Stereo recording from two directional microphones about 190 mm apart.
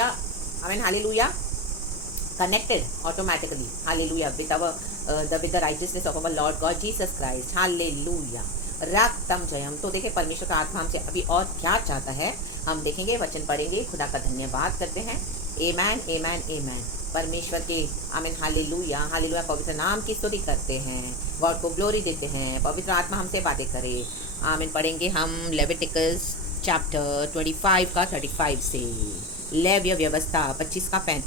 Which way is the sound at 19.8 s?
15° left (ahead or behind).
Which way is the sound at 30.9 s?
30° right (ahead or behind).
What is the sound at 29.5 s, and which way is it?
Speech, 15° left (ahead or behind).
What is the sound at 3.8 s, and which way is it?
Speech, 15° left (ahead or behind).